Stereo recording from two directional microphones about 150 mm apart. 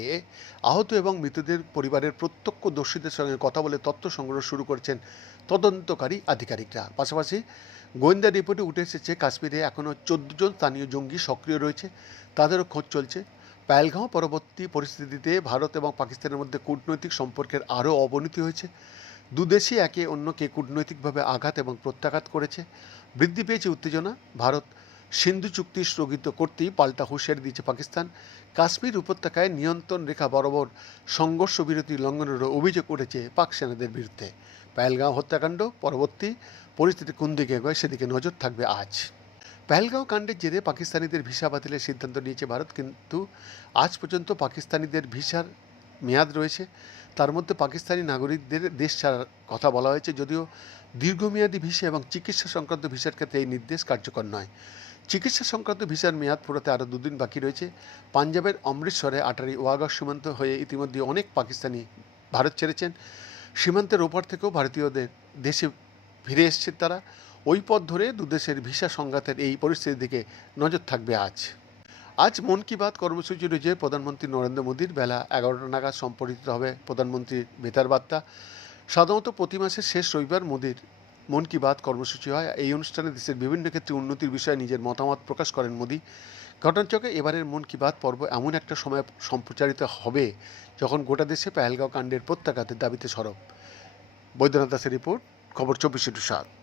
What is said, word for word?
আহত এবং মৃতদের পরিবারের প্রত্যক্ষদর্শীদের সঙ্গে কথা বলে তথ্য সংগ্রহ শুরু করেছেন তদন্তকারী আধিকারিকরা। পাশাপাশি গোয়েন্দা রিপোর্টে উঠে এসেছে কাশ্মীরে এখনও চোদ্দ জন স্থানীয় জঙ্গি সক্রিয় রয়েছে, তাদেরও খোঁজ চলছে। পহেলগাঁও পরবর্তী পরিস্থিতিতে ভারত এবং পাকিস্তানের মধ্যে কূটনৈতিক সম্পর্কের আরও অবনতি হয়েছে। দুদেশই একে অন্যকে কূটনৈতিকভাবে আঘাত এবং প্রত্যাঘাত করেছে। বৃদ্ধি পেয়েছে উত্তেজনা। ভারত সিন্ধু চুক্তি স্থগিত করতেই পাল্টা হুঁশিয়ারি দিয়েছে পাকিস্তান। কাশ্মীর উপত্যকায় নিয়ন্ত্রণ রেখা বরাবর সংঘর্ষ বিরতি লঙ্ঘনেরও অভিযোগ উঠেছে পাক সেনাদের বিরুদ্ধে। পহেলগাঁও হত্যাকাণ্ড পরবর্তী পরিস্থিতি কোন দিকে এগোয় সেদিকে নজর থাকবে আজ। পহেলগাঁও কাণ্ডের জেরে পাকিস্তানিদের ভিসা বাতিলের সিদ্ধান্ত নিয়েছে ভারত, কিন্তু আজ পর্যন্ত পাকিস্তানিদের ভিসার মেয়াদ রয়েছে। তার মধ্যে পাকিস্তানি নাগরিকদের দেশ ছাড়ার কথা বলা হয়েছে, যদিও দীর্ঘমেয়াদী ভিসা এবং চিকিৎসা সংক্রান্ত ভিসার ক্ষেত্রে এই নির্দেশ কার্যকর নয়। চিকিৎসা সংক্রান্ত ভিসার মেয়াদ পুরোতে আরও দুদিন বাকি রয়েছে। পাঞ্জাবের অমৃতসরে আটারি ওয়াঘা সীমান্ত হয়ে ইতিমধ্যে অনেক পাকিস্তানি ভারত ছেড়েছেন। সীমান্তের ওপার থেকেও ভারতীয়দের দেশে ফিরে এসছে তারা। ওই পথ ধরে দুদেশের ভিসা সংঘাতের এই পরিস্থিতির দিকে নজর থাকবে আজ। আজ মন কি বাত কর্মসূচি রয়েছে প্রধানমন্ত্রী নরেন্দ্র মোদীর। বেলা এগারোটা নাগাদ সম্প্রচারিত হবে প্রধানমন্ত্রীর বেতার বার্তা। সাধারণত প্রতি মাসের শেষ রবিবার মোদীর মন কি বাত কর্মসূচি হয়। এই অনুষ্ঠানে দেশের বিভিন্ন ক্ষেত্রে উন্নতির বিষয়ে নিজের মতামত প্রকাশ করেন মোদী। ঘটনাচক্রে এবারের মন কি বাত পর্ব এমন একটা সময় সম্প্রচারিত হবে যখন গোটা দেশে পহেলগাঁও কাণ্ডের প্রত্যাঘাতের দাবিতে সরব। বৈদ্যনাথ দাসের রিপোর্ট, খবর চব্বিশ ইন্টু সাত।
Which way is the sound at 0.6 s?
30° left (ahead or behind).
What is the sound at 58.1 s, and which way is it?
Speech, 25° left (ahead or behind).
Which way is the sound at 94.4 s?
30° left (ahead or behind).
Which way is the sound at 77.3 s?
30° left (ahead or behind).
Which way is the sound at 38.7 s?
30° left (ahead or behind).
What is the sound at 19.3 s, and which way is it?
Speech, 25° left (ahead or behind).